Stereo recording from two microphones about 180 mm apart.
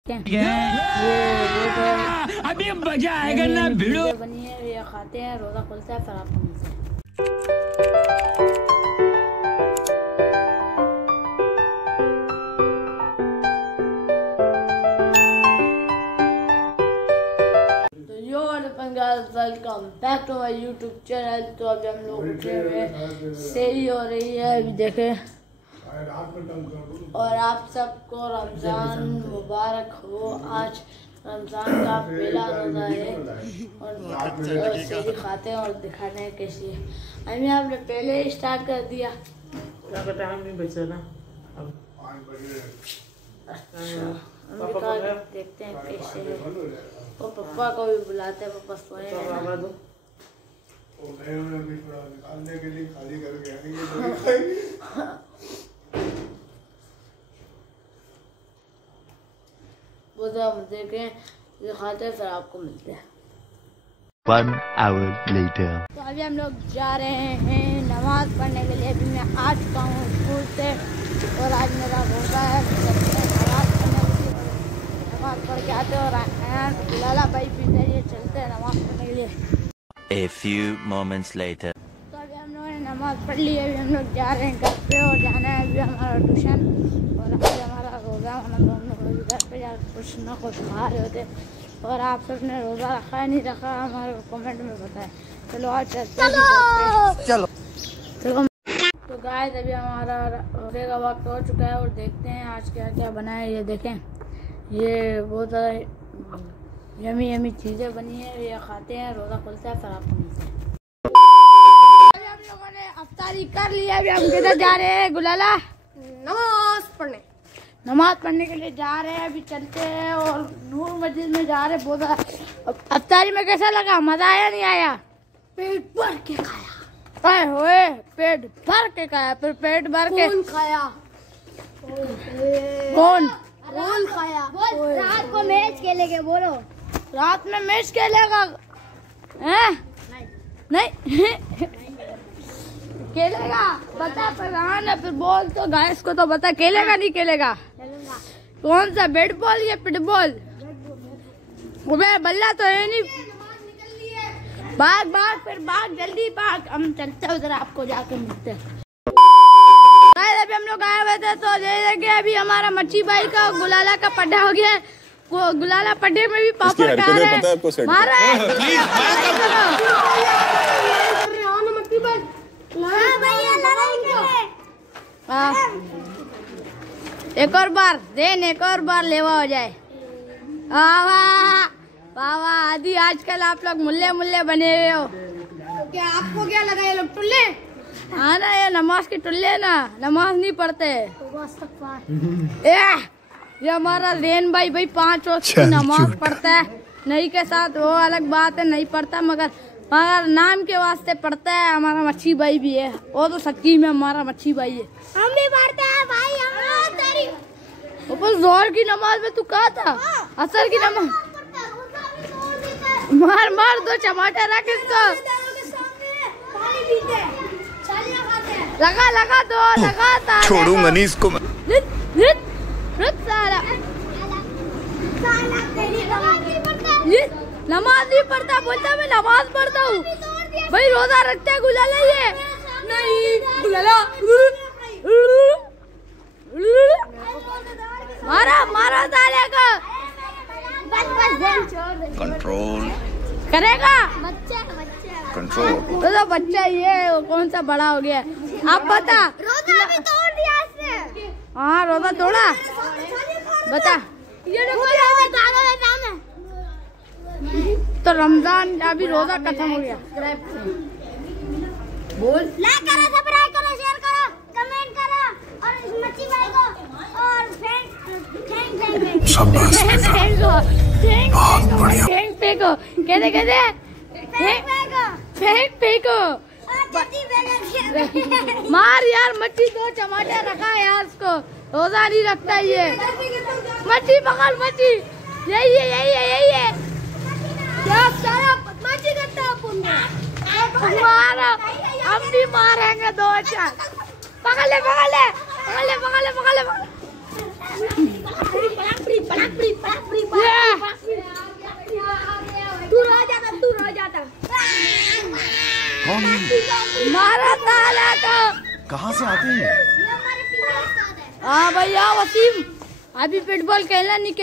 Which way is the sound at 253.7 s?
15° left (ahead or behind).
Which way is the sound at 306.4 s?
5° left (ahead or behind).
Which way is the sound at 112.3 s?
15° left (ahead or behind).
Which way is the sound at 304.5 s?
15° left (ahead or behind).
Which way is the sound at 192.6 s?
5° left (ahead or behind).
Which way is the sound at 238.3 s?
5° left (ahead or behind).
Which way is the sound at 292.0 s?
5° left (ahead or behind).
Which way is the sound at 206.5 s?
15° left (ahead or behind).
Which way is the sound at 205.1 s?
40° right (ahead or behind).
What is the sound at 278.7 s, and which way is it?
A child's voice, centre (ahead or behind).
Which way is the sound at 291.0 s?
Centre (ahead or behind).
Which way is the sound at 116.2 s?
5° left (ahead or behind).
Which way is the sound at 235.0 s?
10° left (ahead or behind).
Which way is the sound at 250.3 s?
10° right (ahead or behind).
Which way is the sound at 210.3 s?
5° left (ahead or behind).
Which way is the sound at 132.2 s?
5° left (ahead or behind).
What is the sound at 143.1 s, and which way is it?
A child's voice, 5° left (ahead or behind).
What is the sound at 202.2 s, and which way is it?
A woman's voice, 5° right (ahead or behind).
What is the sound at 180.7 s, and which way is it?
Speech, 10° left (ahead or behind).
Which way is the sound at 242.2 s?
Centre (ahead or behind).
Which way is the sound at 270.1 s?
15° left (ahead or behind).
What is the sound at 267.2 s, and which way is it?
A woman's voice, 15° left (ahead or behind).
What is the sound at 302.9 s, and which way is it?
A child's voice, 60° right (ahead or behind).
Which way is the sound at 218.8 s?
5° left (ahead or behind).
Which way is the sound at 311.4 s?
5° left (ahead or behind).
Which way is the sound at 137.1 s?
10° left (ahead or behind).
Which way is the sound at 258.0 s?
5° left (ahead or behind).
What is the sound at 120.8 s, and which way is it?
A woman's voice, 10° left (ahead or behind).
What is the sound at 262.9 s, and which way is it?
Speech, 25° left (ahead or behind).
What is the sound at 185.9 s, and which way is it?
A child's voice, 35° right (ahead or behind).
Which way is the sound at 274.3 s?
Centre (ahead or behind).